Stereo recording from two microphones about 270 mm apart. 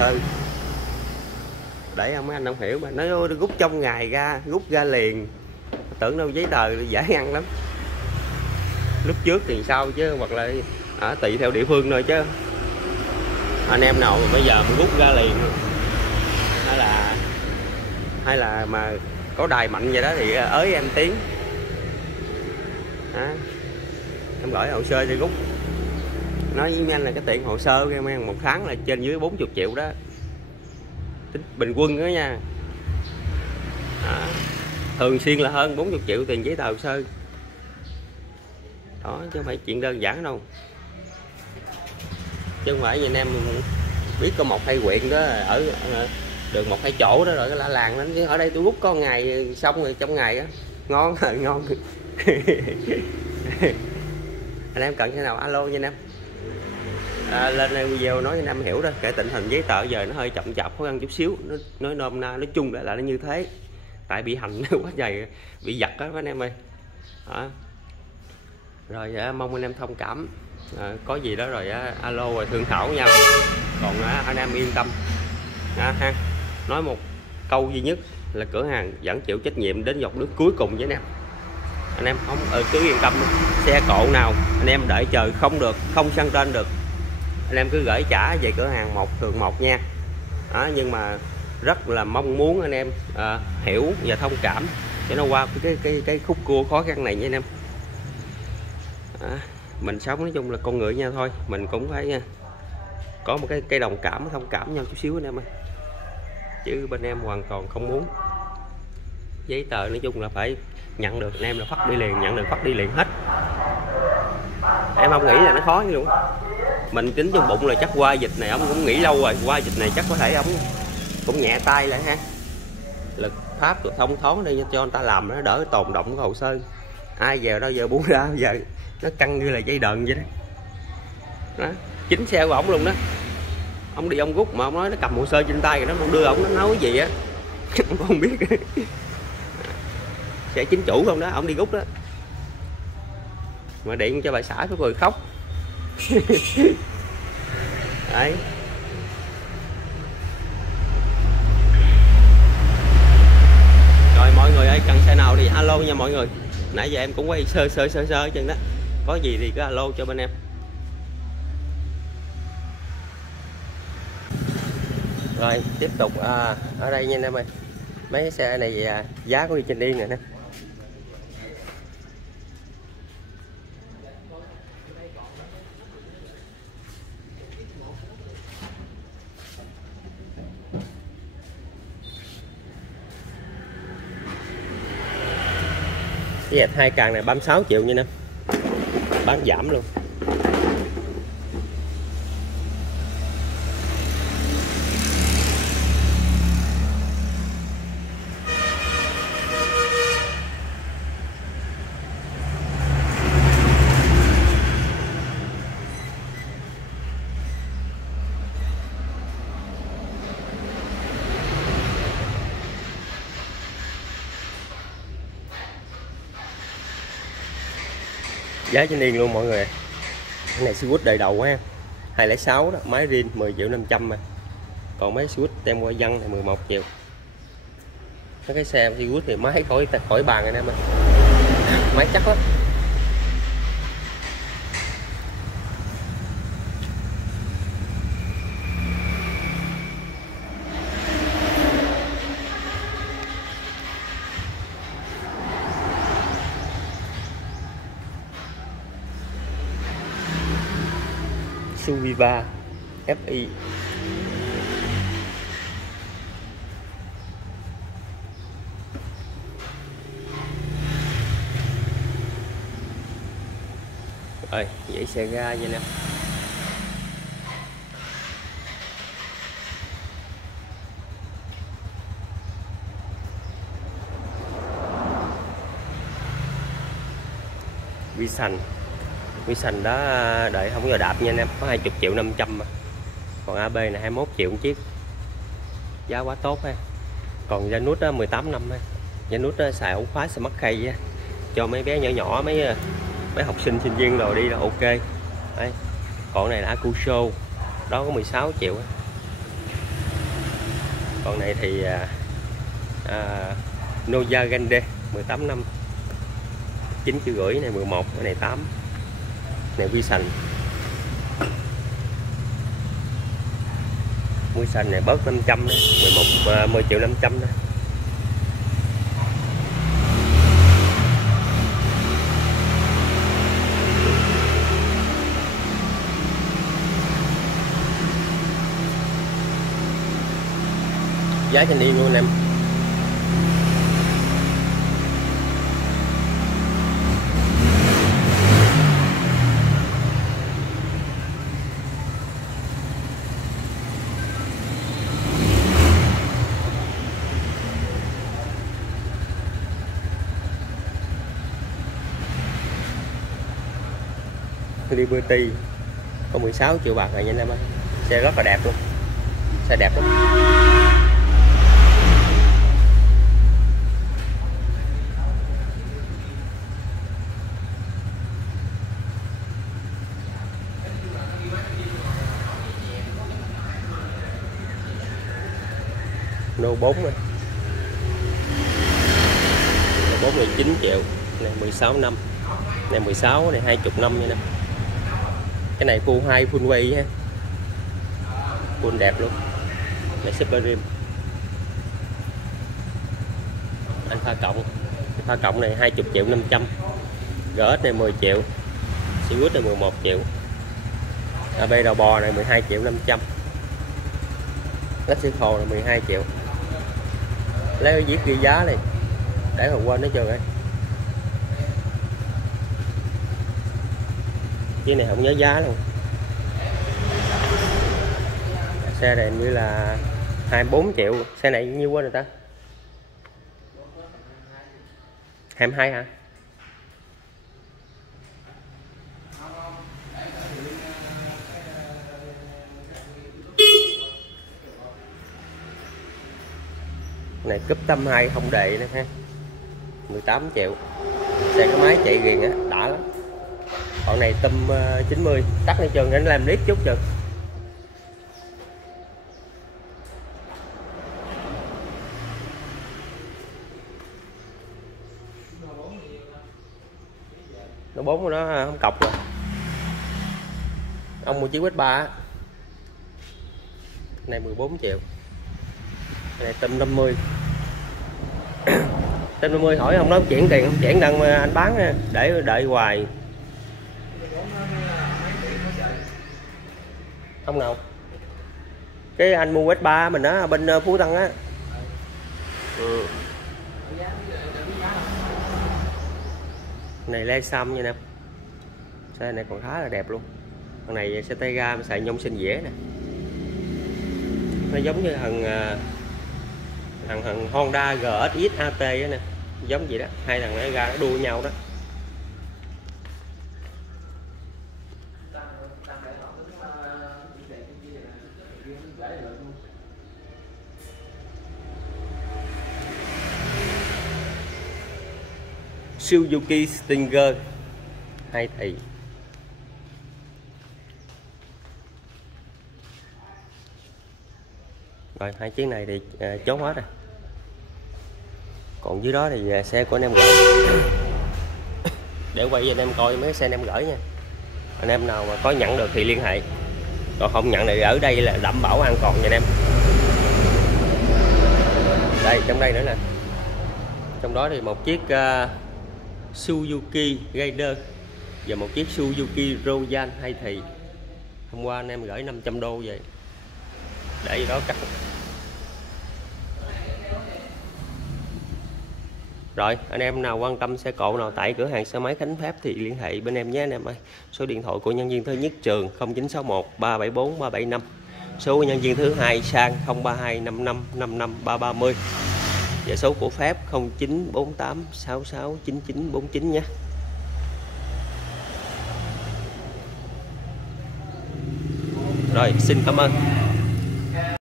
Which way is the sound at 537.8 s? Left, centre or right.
Centre.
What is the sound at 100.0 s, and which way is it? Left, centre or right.
Speech, centre.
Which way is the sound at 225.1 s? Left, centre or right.
Centre.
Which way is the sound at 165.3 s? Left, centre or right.
Centre.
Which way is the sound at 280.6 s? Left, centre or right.
Centre.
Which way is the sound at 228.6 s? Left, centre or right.
Centre.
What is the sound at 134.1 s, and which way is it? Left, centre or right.
Speech, centre.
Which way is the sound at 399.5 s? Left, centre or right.
Right.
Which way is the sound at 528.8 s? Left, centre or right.
Centre.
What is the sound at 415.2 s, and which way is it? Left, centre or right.
Speech, centre.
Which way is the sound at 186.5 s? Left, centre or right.
Centre.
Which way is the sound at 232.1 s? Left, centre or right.
Centre.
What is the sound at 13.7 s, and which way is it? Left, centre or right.
Speech, centre.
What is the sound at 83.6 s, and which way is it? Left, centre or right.
Speech, centre.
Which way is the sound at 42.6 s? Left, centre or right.
Centre.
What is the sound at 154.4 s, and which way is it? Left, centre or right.
Speech, centre.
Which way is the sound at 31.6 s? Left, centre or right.
Centre.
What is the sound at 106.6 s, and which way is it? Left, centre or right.
Speech, centre.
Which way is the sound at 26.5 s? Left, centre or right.
Centre.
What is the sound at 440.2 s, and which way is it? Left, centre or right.
Speech, centre.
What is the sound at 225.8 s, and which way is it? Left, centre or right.
Speech, right.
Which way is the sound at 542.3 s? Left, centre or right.
Centre.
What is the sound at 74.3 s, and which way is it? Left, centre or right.
Speech, centre.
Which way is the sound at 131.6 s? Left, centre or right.
Centre.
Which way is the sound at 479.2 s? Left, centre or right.
Centre.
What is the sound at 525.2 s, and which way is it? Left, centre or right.
Speech, centre.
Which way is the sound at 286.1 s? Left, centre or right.
Centre.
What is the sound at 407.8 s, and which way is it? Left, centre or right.
Speech, centre.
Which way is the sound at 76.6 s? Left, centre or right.
Centre.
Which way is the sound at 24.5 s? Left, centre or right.
Centre.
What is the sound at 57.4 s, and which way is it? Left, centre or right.
A man's voice, centre.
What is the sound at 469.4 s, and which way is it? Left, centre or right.
Speech, centre.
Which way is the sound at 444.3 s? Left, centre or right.
Centre.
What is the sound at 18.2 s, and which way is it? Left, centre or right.
Speech, centre.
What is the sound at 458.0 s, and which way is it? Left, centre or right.
Speech, centre.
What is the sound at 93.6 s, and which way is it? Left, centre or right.
Speech, centre.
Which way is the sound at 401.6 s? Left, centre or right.
Centre.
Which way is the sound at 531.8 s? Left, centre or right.
Centre.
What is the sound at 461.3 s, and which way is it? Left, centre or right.
Speech, centre.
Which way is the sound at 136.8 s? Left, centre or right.
Centre.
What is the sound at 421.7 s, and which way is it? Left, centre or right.
A man's voice, centre.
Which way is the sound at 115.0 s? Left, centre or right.
Centre.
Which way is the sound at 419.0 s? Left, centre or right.
Centre.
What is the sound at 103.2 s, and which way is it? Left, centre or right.
Speech, centre.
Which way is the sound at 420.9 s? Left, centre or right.
Centre.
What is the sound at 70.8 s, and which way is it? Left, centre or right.
A man's voice, centre.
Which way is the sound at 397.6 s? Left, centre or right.
Centre.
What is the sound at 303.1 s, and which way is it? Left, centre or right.
Speech, centre.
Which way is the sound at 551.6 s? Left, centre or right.
Centre.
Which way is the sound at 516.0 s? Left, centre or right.
Centre.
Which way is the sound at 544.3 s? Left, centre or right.
Centre.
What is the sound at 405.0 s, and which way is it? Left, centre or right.
Speech, centre.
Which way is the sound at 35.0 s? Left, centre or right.
Centre.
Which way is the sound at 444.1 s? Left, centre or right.
Centre.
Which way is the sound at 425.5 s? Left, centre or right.
Centre.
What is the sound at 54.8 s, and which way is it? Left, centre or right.
Speech, centre.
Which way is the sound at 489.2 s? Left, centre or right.
Centre.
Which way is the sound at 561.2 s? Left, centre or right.
Centre.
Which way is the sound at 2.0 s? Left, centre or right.
Centre.